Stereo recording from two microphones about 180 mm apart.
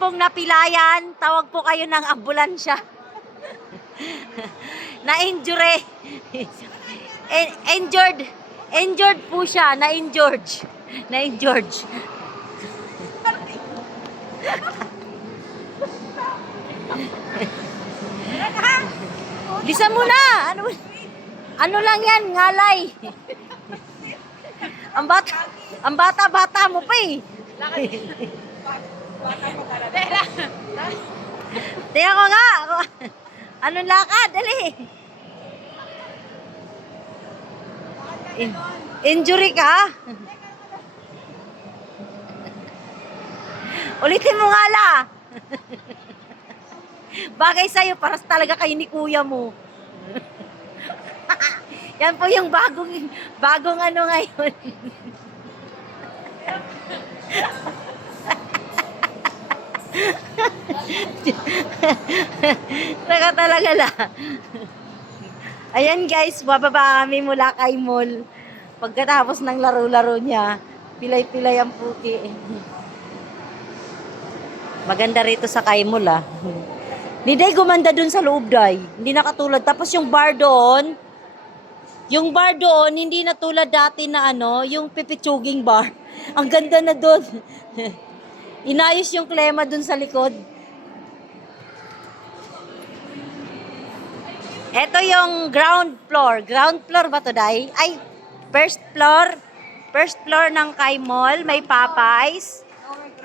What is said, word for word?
pong napilayan, tawag po kayo ng ambulansya. Na-injury. Injured. Injured po siya. Na-injured. Na-injured. Bilisan mo na. Ano, ano lang yan, ngalay. Ang bata, ang bata-bata mo pa eh. Tingnan ko nga. Anong lakad? Dali. In injury ka? Ulitin mo nga la. Bagay sa'yo, paras talaga kayo ni kuya mo. Yan po yung bagong, bagong ano ngayon. Saka talaga la. Ayan guys, bababa kami mula kay mall. Pagkatapos ng laro-laro niya, pilay-pilay ang puti. Maganda rito sa kay mall ah. Hindi day gumanda dun sa loob day. Hindi nakatulad. Tapos yung bar doon, yung bar doon, hindi na tulad dati na ano, yung pipitsuging bar. Ang ganda na doon. Inayos yung klema dun sa likod. Ito yung ground floor. Ground floor ba to, day? Ay, first floor. First floor ng Kay Mall. May Popeyes.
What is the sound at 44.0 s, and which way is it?
A woman's voice, 10° right (ahead or behind).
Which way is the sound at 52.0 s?
15° right (ahead or behind).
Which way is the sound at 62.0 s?
40° left (ahead or behind).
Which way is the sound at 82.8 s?
30° left (ahead or behind).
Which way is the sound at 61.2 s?
40° left (ahead or behind).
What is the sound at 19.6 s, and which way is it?
A woman's voice, centre (ahead or behind).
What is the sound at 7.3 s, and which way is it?
A woman's voice, centre (ahead or behind).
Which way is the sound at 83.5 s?
25° left (ahead or behind).